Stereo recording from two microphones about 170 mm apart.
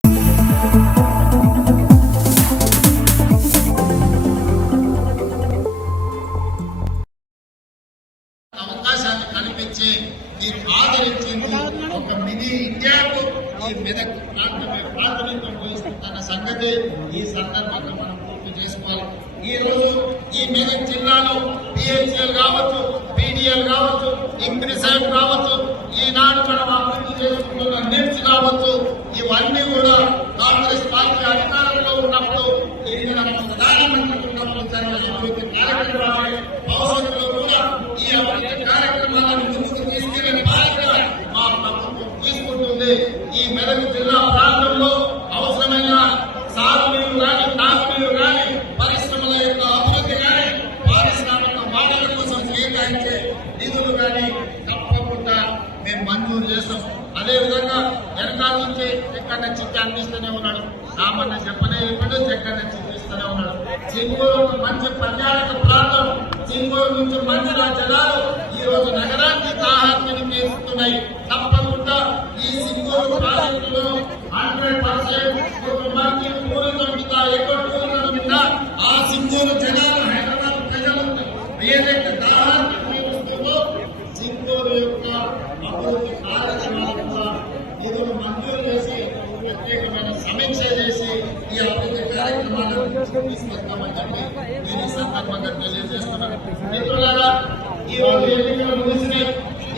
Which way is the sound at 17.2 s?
60° right (ahead or behind).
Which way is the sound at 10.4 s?
35° right (ahead or behind).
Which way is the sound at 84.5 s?
60° right (ahead or behind).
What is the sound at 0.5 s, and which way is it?
Music, centre (ahead or behind).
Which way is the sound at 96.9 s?
25° left (ahead or behind).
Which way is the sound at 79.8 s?
65° right (ahead or behind).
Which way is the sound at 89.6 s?
65° right (ahead or behind).